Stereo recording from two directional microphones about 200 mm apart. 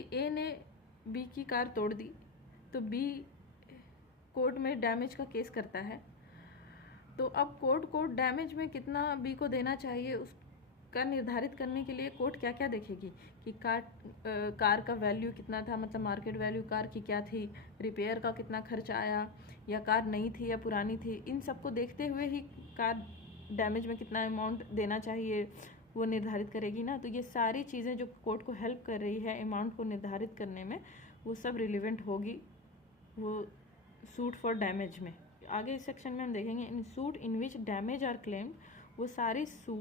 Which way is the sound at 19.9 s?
45° left (ahead or behind).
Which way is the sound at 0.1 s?
55° left (ahead or behind).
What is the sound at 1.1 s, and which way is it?
A woman's voice, 45° left (ahead or behind).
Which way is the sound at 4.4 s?
50° left (ahead or behind).